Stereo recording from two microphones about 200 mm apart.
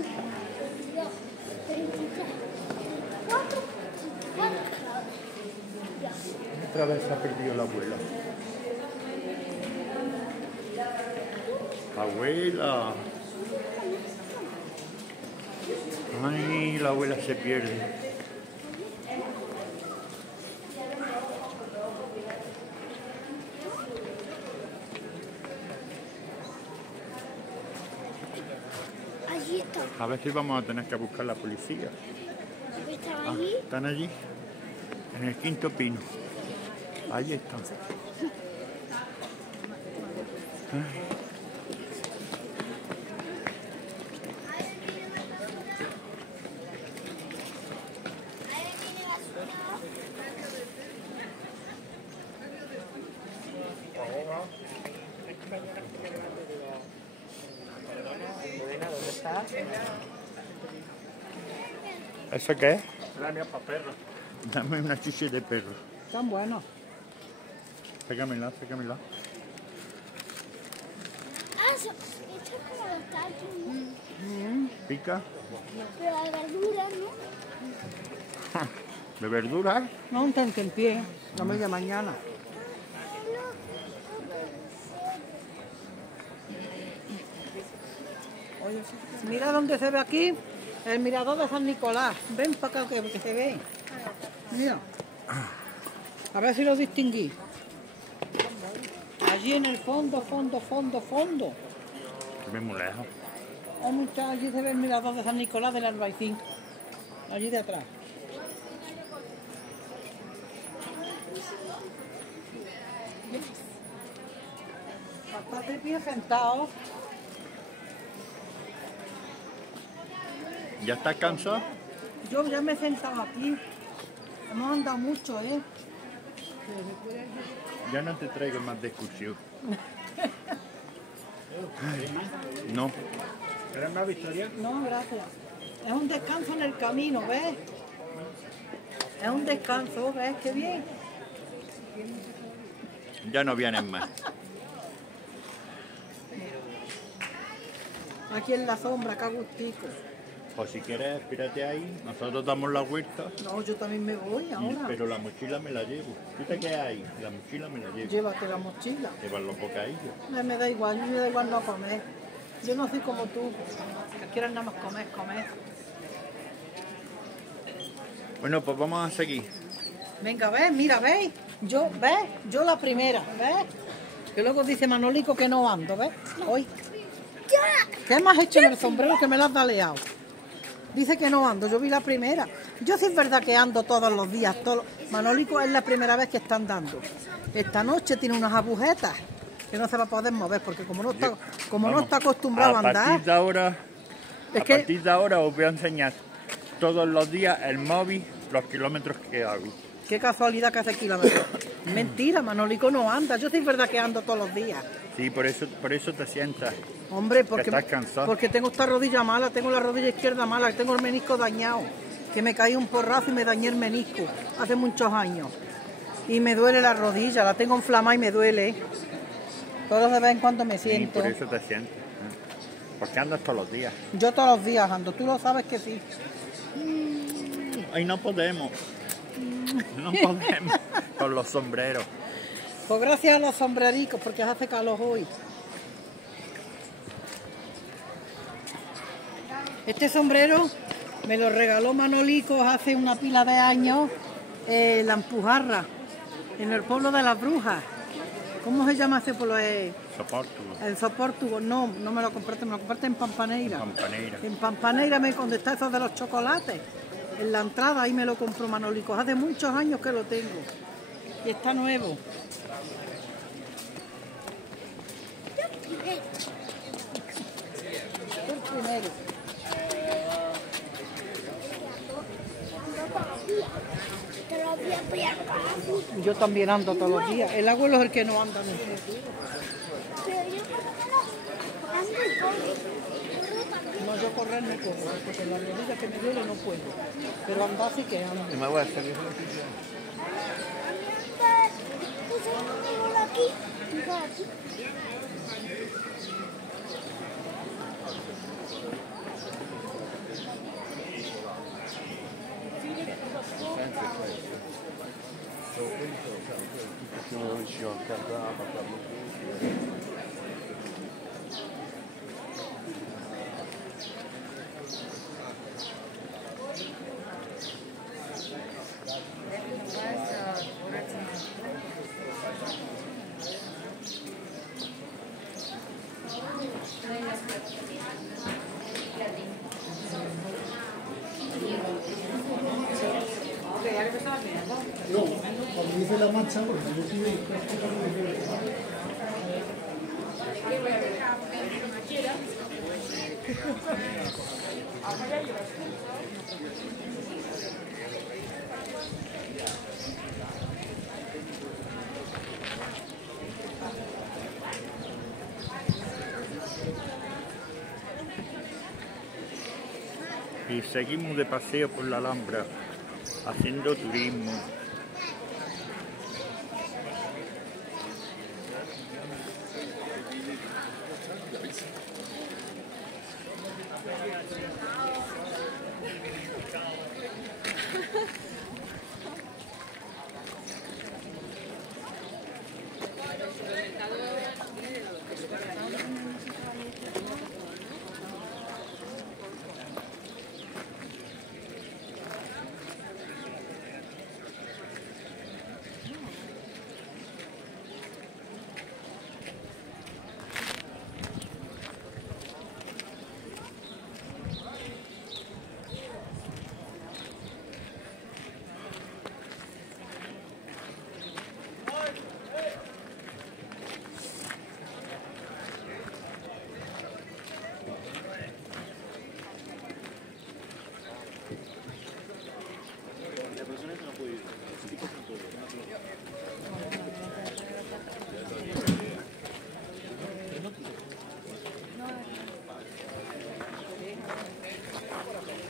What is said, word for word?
Attraversa per Dio l'abuela. Abuela. Ay, la abuela se pierde. A ver si vamos a tener que buscar la policía. ¿Están allí? Ah, están allí, en el quinto pino. Allí están. Ay. ¿Dónde está? ¿Eso qué es? La mía para perro. Dame una chicha de perro. Tan bueno. Pégamela, pégamela. Ah, esto es como los tachos, ¿no? Mm. ¿Pica? Pero de verduras, ¿no? ¿De verduras? No, un tentempié. No me de mañana. Mira dónde se ve aquí el mirador de San Nicolás. Ven para acá que, que se ve. Mira. A ver si lo distinguí. Allí en el fondo, fondo, fondo, fondo. Se ve muy lejos. Oh, mucha, allí se ve el mirador de San Nicolás del Albaicín. Allí de atrás. Bastante bien sentado. ¿Ya estás cansado? Yo ya me he sentado aquí. Hemos andado mucho, ¿eh? Ya no te traigo más de excursión. No. ¿Quieres más, Victoria? No, gracias. Es un descanso en el camino, ¿ves? Es un descanso, ¿ves? Qué bien. Ya no vienen más. Aquí en la sombra, acá gustico. O si quieres, espérate ahí, nosotros damos la vuelta. No, yo también me voy ahora. Pero la mochila me la llevo. ¿Tú te quedas ahí? La mochila me la llevo. Llévate la mochila. Llevar los bocadillos. No, me da igual, a mí me da igual no comer. Yo no soy como tú, que quieras nada más comer, comer. Bueno, pues vamos a seguir. Venga, ves, mira, ves. Yo, ves, yo la primera, ves. Que luego dice Manolico que no ando, ves. Hoy. ¿Qué me has hecho en el sombrero que me lo has daleado? Dice que no ando, yo vi la primera. Yo sí es verdad que ando todos los días. Todos... Manolico es la primera vez que está andando. Esta noche tiene unas agujetas que no se va a poder mover porque como no está, como no está acostumbrado a andar. A partir de ahora, es a que... partir de ahora os voy a enseñar todos los días el móvil, los kilómetros que hago. Qué casualidad que hace kilómetros. Mentira, Manolico no anda. Yo sí es verdad que ando todos los días. Sí, por eso, por eso te sientas. Hombre, porque, estás cansado. Porque tengo esta rodilla mala, tengo la rodilla izquierda mala, tengo el menisco dañado. Que me caí un porrazo y me dañé el menisco hace muchos años. Y me duele la rodilla, la tengo inflamada y me duele. Todo de vez en cuando me siento. Sí, por eso te sientes. Porque andas todos los días. Yo todos los días ando, tú lo sabes que sí. Ay, no podemos. No podemos con los sombreros. Pues gracias a los sombrericos, porque hace calor hoy. Este sombrero me lo regaló Manolico hace una pila de años en la Empujarra, en el pueblo de las Brujas. ¿Cómo se llama ese pueblo? Sopórtugo. En Sopórtugo, no, no me lo compraste, me lo compraste en Pampaneira. En Pampaneira. En Pampaneira, me, donde está eso de los chocolates. En la entrada, ahí me lo compró Manolico. Hace muchos años que lo tengo. Y está nuevo. El primero. Yo también ando todos los días. El abuelo es el que no anda. No, yo correr no corro, porque la rodilla que me duele no puedo. Pero andar sí que ando. Me voy a hacer No, cuando dice la marcha, porque yo sí veo y seguimos de paseo por la Alhambra, haciendo turismo.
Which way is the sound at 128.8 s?
Centre (ahead or behind).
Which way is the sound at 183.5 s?
20° left (ahead or behind).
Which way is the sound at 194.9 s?
10° right (ahead or behind).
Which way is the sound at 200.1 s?
10° left (ahead or behind).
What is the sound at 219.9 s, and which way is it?
Speech, 20° left (ahead or behind).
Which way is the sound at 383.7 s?
55° right (ahead or behind).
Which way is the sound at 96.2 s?
45° right (ahead or behind).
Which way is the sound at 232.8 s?
30° left (ahead or behind).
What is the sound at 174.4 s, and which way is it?
Speech, 50° left (ahead or behind).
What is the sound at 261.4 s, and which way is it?
Speech, 30° left (ahead or behind).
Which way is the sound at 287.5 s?
25° left (ahead or behind).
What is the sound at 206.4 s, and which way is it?
Speech, 10° right (ahead or behind).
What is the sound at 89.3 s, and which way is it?
Speech, 10° right (ahead or behind).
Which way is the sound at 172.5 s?
20° left (ahead or behind).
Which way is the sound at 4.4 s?
25° left (ahead or behind).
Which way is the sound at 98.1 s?
40° right (ahead or behind).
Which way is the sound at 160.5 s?
20° left (ahead or behind).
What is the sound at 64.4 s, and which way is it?
Speech, 15° left (ahead or behind).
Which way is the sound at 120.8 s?
5° right (ahead or behind).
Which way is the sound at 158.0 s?
20° left (ahead or behind).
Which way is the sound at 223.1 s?
15° right (ahead or behind).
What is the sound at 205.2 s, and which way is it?
Speech, 10° right (ahead or behind).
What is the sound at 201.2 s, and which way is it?
A man's voice, 20° right (ahead or behind).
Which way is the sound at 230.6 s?
15° left (ahead or behind).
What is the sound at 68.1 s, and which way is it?
Speech, 20° left (ahead or behind).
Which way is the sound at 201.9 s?
10° left (ahead or behind).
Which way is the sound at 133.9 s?
50° right (ahead or behind).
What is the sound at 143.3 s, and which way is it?
A man's voice, centre (ahead or behind).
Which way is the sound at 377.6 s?
55° right (ahead or behind).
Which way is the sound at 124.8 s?
20° left (ahead or behind).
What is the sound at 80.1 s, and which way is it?
Speech, 35° left (ahead or behind).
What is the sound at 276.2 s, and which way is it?
Speech, 5° right (ahead or behind).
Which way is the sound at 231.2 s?
10° right (ahead or behind).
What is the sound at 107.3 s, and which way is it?
Speech, 35° left (ahead or behind).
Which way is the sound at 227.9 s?
Centre (ahead or behind).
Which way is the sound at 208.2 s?
10° left (ahead or behind).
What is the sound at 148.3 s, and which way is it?
Speech, 15° left (ahead or behind).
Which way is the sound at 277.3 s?
35° left (ahead or behind).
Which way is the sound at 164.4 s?
Centre (ahead or behind).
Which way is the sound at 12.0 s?
10° left (ahead or behind).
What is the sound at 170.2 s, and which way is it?
A woman's voice, 65° right (ahead or behind).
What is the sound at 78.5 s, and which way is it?
Speech, 5° left (ahead or behind).